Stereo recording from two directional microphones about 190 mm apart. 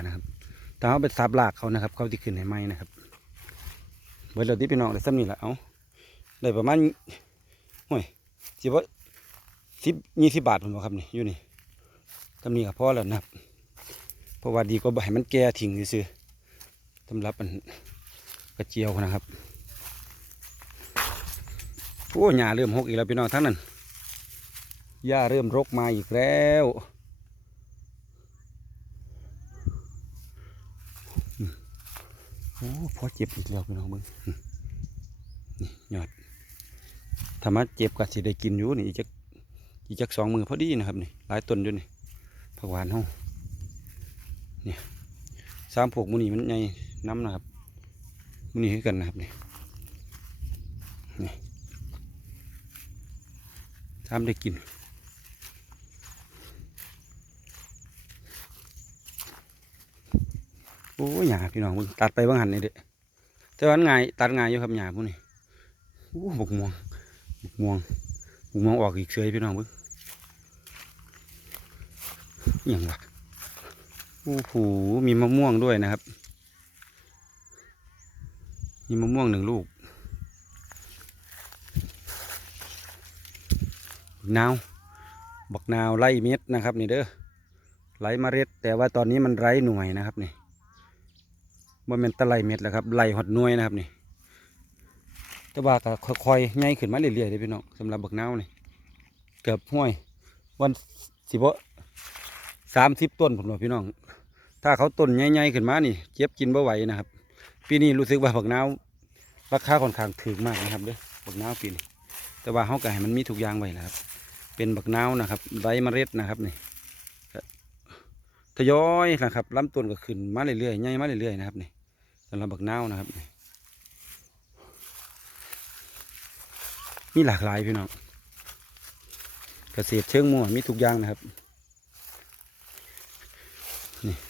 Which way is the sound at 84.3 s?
Centre (ahead or behind).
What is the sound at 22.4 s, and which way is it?
Speech, 5° right (ahead or behind).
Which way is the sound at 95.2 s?
Centre (ahead or behind).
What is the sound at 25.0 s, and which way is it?
Speech, 15° left (ahead or behind).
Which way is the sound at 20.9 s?
10° left (ahead or behind).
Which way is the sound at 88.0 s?
15° right (ahead or behind).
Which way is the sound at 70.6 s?
Centre (ahead or behind).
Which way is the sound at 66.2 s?
Centre (ahead or behind).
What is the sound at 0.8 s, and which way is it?
Speech, 20° right (ahead or behind).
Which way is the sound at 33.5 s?
20° right (ahead or behind).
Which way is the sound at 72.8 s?
5° left (ahead or behind).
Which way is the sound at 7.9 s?
Centre (ahead or behind).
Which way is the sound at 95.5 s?
20° left (ahead or behind).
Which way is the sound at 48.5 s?
5° right (ahead or behind).